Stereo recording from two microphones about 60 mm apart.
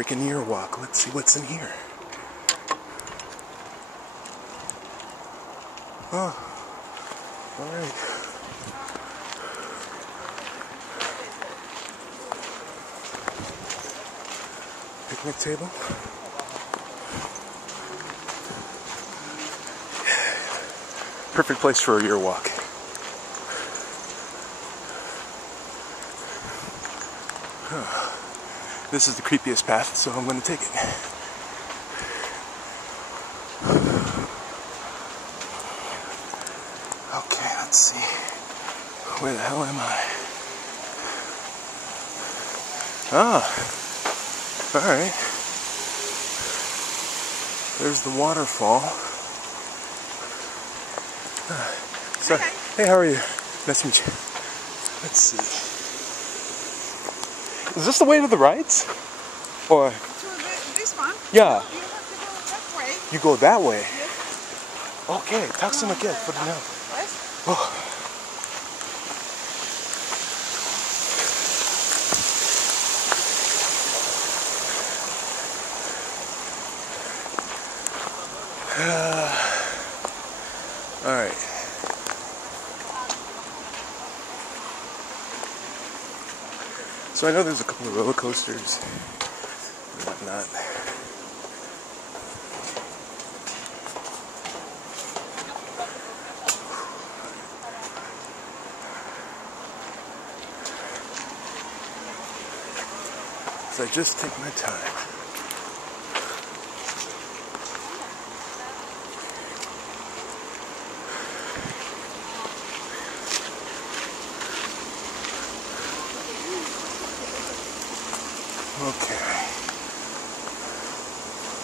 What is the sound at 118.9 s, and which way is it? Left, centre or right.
Bee, left.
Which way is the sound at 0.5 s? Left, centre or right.
Left.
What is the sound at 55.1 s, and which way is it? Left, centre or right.
Speech, centre.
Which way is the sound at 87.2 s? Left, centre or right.
Left.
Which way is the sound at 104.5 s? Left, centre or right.
Left.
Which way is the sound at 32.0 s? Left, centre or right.
Left.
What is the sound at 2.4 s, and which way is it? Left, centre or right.
Tick-tock, left.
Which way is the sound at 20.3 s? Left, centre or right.
Left.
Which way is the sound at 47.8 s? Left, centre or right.
Left.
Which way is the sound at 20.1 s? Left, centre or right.
Left.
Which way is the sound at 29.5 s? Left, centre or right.
Left.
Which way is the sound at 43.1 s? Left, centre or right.
Centre.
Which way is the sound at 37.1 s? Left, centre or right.
Left.